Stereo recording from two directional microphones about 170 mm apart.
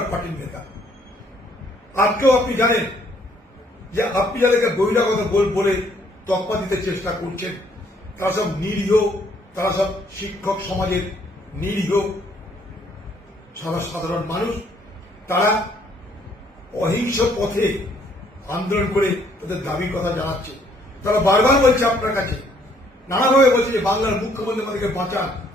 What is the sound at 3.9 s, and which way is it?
A man's voice, 15° left (ahead or behind).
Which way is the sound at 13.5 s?
15° left (ahead or behind).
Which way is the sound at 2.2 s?
15° left (ahead or behind).